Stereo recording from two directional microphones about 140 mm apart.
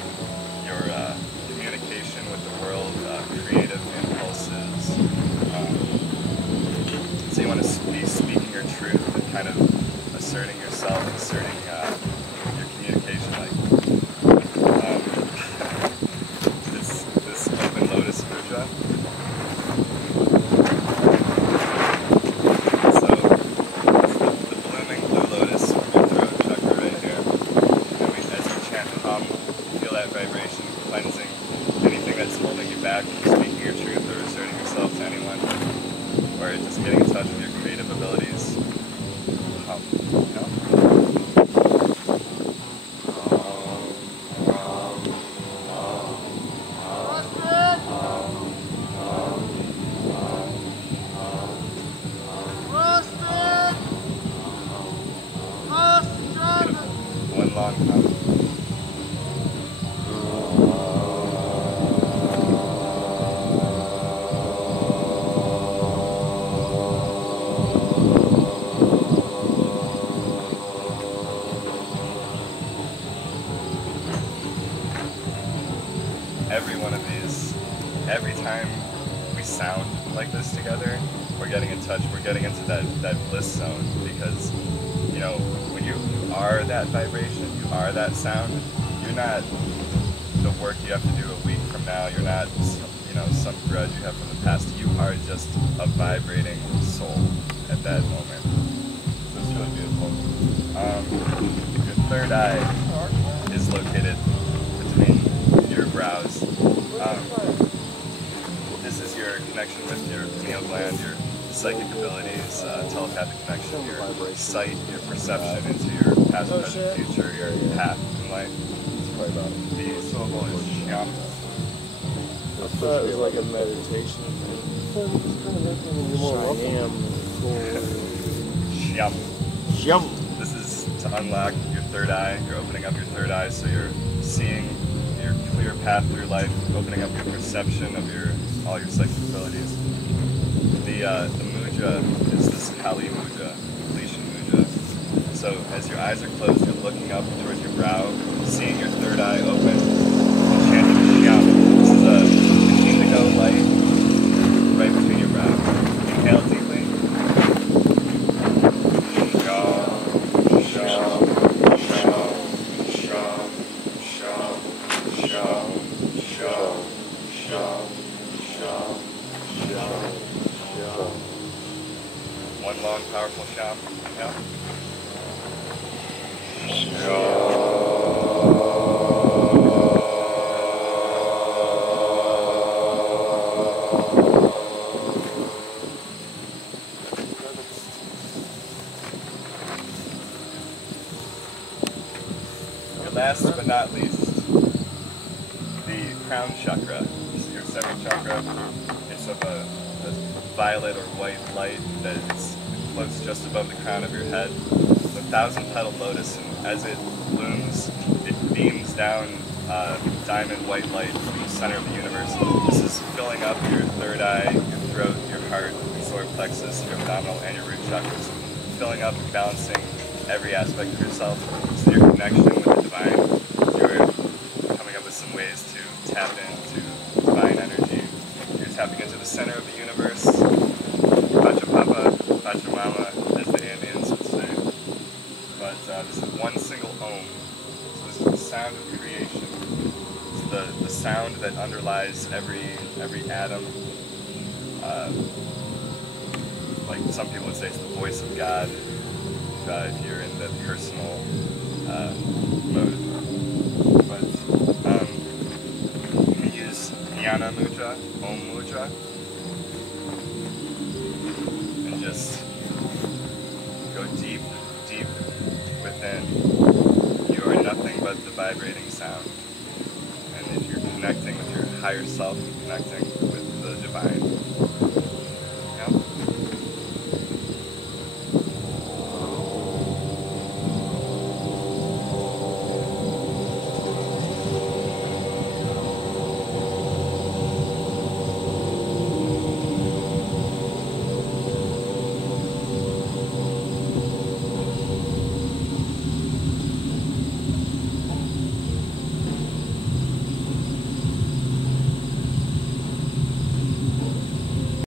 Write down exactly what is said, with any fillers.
your uh, communication with the world, uh, creative impulses. Um, so you want to be speaking your truth and kind of asserting yourself, asserting uh, your communication. Like um, this, this open lotus puja. Vibration, cleansing anything that's holding you back from speaking your truth or asserting yourself to anyone, or just getting in touch with your creative abilities. Um, you know? Beautiful. One long hum. Every one of these, every time we sound like this together, we're getting in touch, we're getting into that, that bliss zone, because, you know, when you, you are that vibration, you are that sound, you're not the work you have to do a week from now, you're not, you know, some grudge you have from the past, you are just a vibrating soul at that moment. So it's really beautiful. Um, your third eye is located between your brows. Um, this is your connection with your pineal gland, your psychic abilities, uh, telepathic connection, your sight, your perception into your past, present, future, your path in life. The syllable is Shyam. I thought it was like a meditation. Shyam. Shyam. This is to unlock your third eye. You're opening up your third eye, so you're seeing your clear path through life, opening up your perception of your all your psychic abilities. The uh, the muja is this Kali muja, completion muja. So as your eyes are closed, you're looking up towards your brow, seeing your third eye open, and chanting Shyam. This is a indigo light right between your brow. Inhale deeply. Shyam, Shyam. One long, powerful shout. Yeah. And last but not least, the crown chakra. This is your seventh chakra. It's of a, a violet or white light that is, floats just above the crown of your head. It's a thousand-petaled lotus, and as it blooms, it beams down uh, diamond white light from the center of the universe. This is filling up your third eye, your throat, your heart, your solar plexus, your abdominal, and your root chakras, filling up and balancing every aspect of yourself. So your connection with the divine, you're coming up with some ways to tap into divine energy. You're tapping into the center of the universe, Pachapapa, Pachamama, as the Indians would say. But uh, this is one single Om. So this is the sound of creation. It's the, the sound that underlies every every atom. Uh, like some people would say, it's the voice of God. Uh, if you're in the personal uh, mode. But um, you can use Jnana Mudra, Om Mudra, and just go deep, deep within. You are nothing but the vibrating sound. And if you're connecting with your higher self, connecting with the divine.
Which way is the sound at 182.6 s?
20° left (ahead or behind).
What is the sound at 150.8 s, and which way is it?
Vehicle, 15° right (ahead or behind).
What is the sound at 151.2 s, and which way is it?
Vehicle, centre (ahead or behind).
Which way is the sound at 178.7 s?
15° left (ahead or behind).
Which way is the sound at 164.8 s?
10° left (ahead or behind).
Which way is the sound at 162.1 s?
40° left (ahead or behind).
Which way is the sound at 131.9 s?
5° right (ahead or behind).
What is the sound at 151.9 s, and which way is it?
Vehicle, 25° left (ahead or behind).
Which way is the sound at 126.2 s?
35° left (ahead or behind).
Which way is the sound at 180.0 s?
10° left (ahead or behind).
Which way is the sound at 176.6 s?
5° left (ahead or behind).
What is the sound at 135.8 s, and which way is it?
Speech, centre (ahead or behind).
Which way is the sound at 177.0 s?
15° left (ahead or behind).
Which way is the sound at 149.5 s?
30° right (ahead or behind).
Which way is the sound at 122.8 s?
35° left (ahead or behind).